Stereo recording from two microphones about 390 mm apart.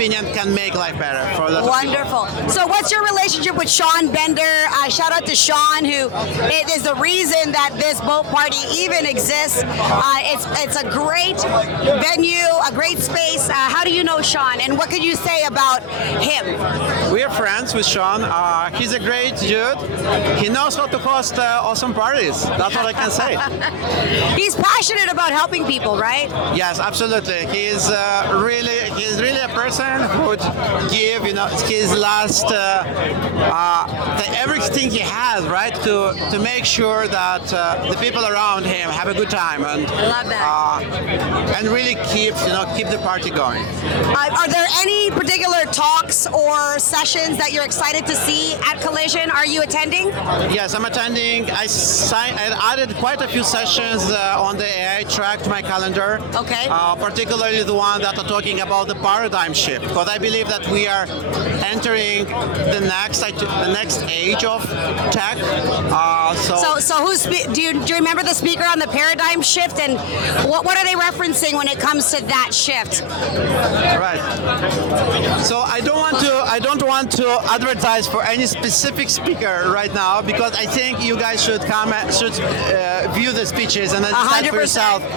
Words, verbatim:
opinion can make life better for a lot Wonderful. of people. So what's your relationship with Sean Bender? Uh, shout out to Sean, who it is the reason that this boat party even exists. Uh, it's it's a great venue, a great space. Uh, how do you know Sean, and what could you say about him? We are friends with Sean. Uh, he's a great dude. He knows how to host uh, awesome parties. That's what I can say. He's passionate about helping people, right? Yes, absolutely. He's uh, really he's really a person who would give, you know, his last uh, uh, the, everything he has, right, to to make sure that uh, the people around him have a good time, and I love that. Uh, and really keep you know keep the party going. Uh, are there any particular talks or sessions that you're excited to see at Collision? Are you attending? Yes, I'm attending. I signed, I added quite a few sessions uh, on the A I track to my calendar. Okay. Uh, particularly the one that are talking about the paradigm shift, because I believe that we are entering the next the next age of tech. Uh, so, so, so who's do you do you remember the speaker on the paradigm shift, and what what are they referencing when it comes to that shift? Right. So I don't want to I don't want to advertise for any specific speaker right now, because I think you guys should come should uh, view the speeches and then decide for yourself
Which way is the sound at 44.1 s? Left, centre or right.
Left.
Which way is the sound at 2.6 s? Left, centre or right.
Left.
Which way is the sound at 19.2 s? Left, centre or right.
Right.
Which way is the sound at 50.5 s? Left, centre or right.
Right.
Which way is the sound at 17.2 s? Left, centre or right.
Right.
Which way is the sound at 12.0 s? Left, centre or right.
Left.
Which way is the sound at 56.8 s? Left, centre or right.
Right.